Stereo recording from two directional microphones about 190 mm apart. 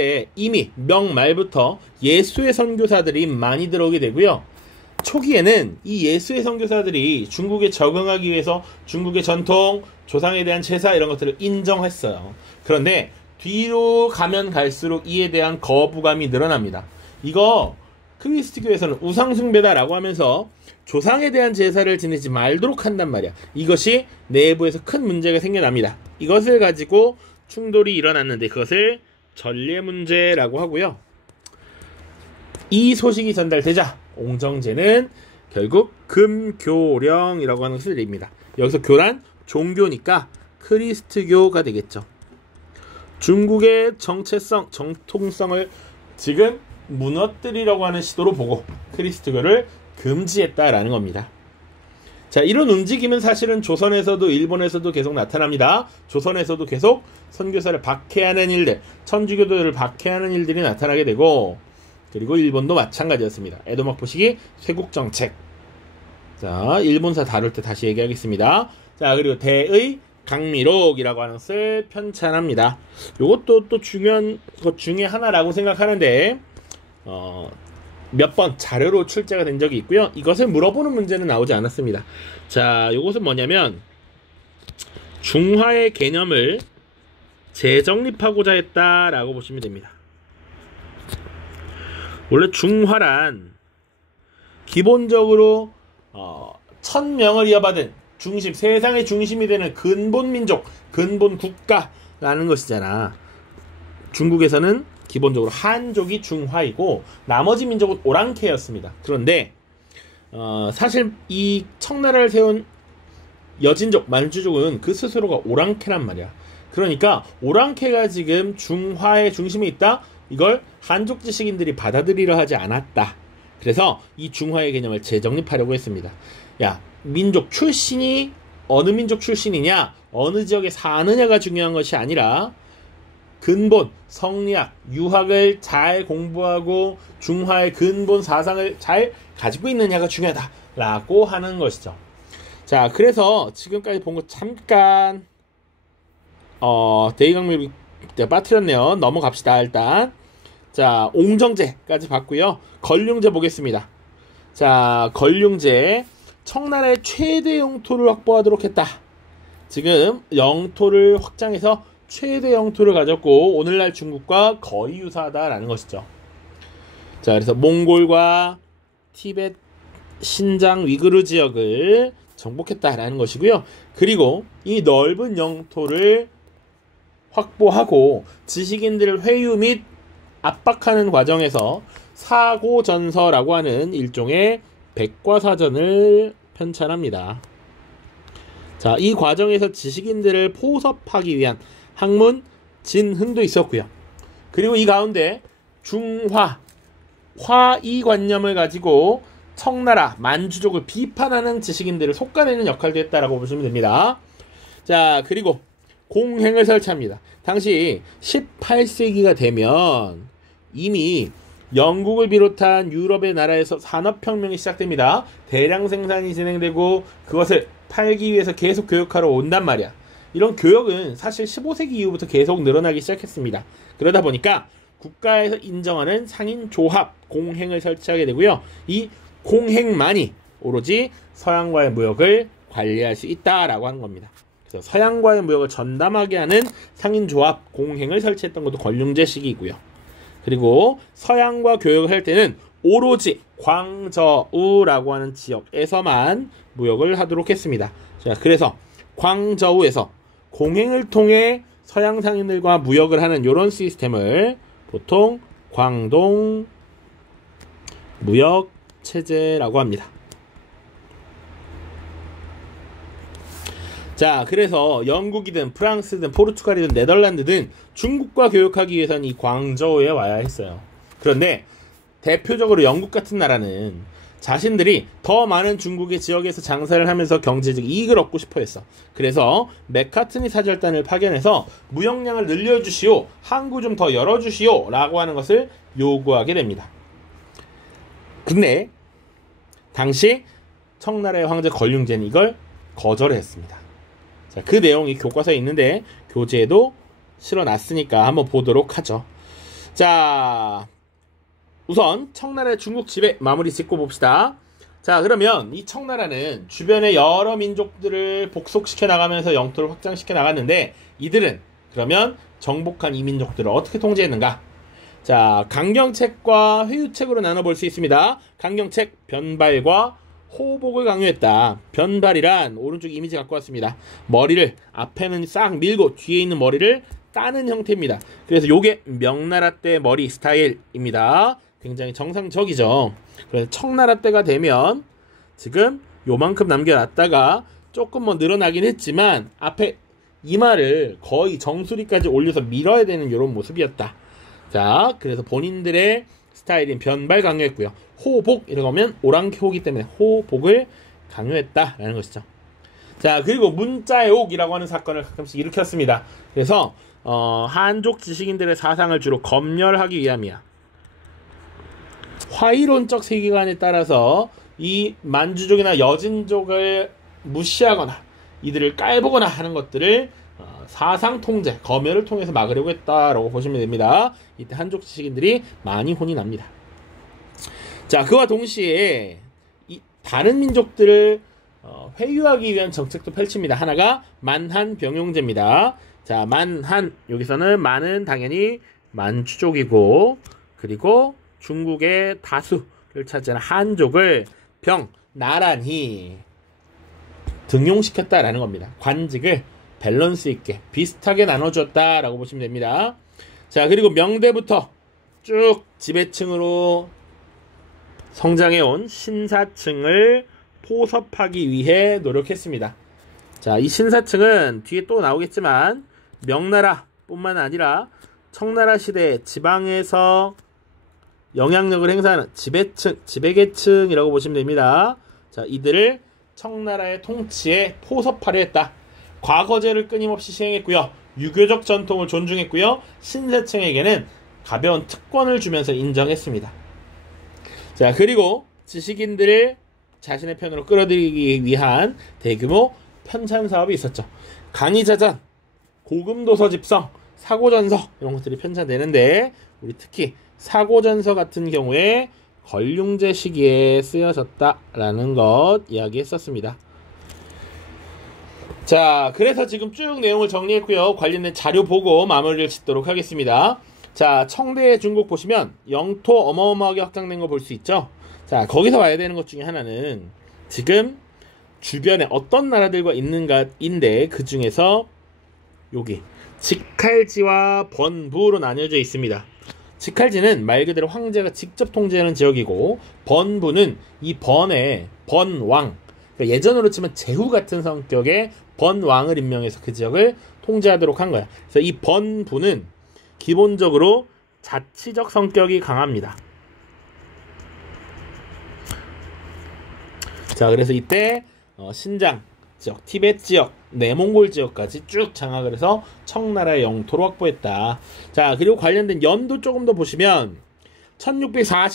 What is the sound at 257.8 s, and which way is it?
Speech, 25° left (ahead or behind).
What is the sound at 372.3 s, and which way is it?
A man's voice, 25° left (ahead or behind).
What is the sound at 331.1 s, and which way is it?
Speech, 25° left (ahead or behind).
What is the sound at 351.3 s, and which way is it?
Speech, 30° left (ahead or behind).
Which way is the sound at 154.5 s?
25° left (ahead or behind).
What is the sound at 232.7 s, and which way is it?
Speech, 30° left (ahead or behind).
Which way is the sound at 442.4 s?
30° left (ahead or behind).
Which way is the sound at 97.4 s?
20° left (ahead or behind).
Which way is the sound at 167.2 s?
25° left (ahead or behind).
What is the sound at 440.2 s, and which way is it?
Speech, 30° left (ahead or behind).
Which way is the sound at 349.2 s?
25° left (ahead or behind).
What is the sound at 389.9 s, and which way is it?
Speech, 70° left (ahead or behind).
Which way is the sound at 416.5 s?
30° left (ahead or behind).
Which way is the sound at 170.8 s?
35° left (ahead or behind).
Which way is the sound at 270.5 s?
35° left (ahead or behind).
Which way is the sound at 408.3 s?
25° left (ahead or behind).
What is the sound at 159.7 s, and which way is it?
Speech, 25° left (ahead or behind).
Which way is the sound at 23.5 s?
25° left (ahead or behind).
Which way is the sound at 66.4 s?
25° left (ahead or behind).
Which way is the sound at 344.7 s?
25° left (ahead or behind).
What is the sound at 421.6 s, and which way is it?
Speech, 35° left (ahead or behind).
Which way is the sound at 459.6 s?
50° left (ahead or behind).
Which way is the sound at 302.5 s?
25° left (ahead or behind).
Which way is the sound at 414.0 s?
30° left (ahead or behind).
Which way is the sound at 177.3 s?
15° left (ahead or behind).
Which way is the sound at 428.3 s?
35° left (ahead or behind).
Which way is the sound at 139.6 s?
25° left (ahead or behind).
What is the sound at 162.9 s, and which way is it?
Speech, 20° left (ahead or behind).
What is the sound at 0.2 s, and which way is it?
Speech, 25° left (ahead or behind).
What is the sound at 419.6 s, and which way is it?
Speech, 35° left (ahead or behind).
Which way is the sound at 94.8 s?
30° left (ahead or behind).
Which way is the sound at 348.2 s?
25° left (ahead or behind).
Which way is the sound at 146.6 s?
25° left (ahead or behind).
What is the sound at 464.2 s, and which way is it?
Speech, 25° left (ahead or behind).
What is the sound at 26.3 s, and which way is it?
Speech, 30° left (ahead or behind).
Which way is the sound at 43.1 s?
30° left (ahead or behind).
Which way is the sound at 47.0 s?
15° left (ahead or behind).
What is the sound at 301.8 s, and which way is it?
Speech, 25° left (ahead or behind).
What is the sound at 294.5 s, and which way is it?
Speech, 25° left (ahead or behind).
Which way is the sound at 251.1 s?
20° left (ahead or behind).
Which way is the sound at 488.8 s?
25° left (ahead or behind).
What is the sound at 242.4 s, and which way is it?
Speech, 25° left (ahead or behind).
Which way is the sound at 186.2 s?
35° left (ahead or behind).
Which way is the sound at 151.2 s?
40° left (ahead or behind).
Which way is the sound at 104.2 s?
30° left (ahead or behind).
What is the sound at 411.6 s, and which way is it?
Speech, 30° left (ahead or behind).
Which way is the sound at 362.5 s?
30° left (ahead or behind).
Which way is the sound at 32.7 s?
25° left (ahead or behind).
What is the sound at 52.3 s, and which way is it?
Speech, 25° left (ahead or behind).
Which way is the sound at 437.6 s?
30° left (ahead or behind).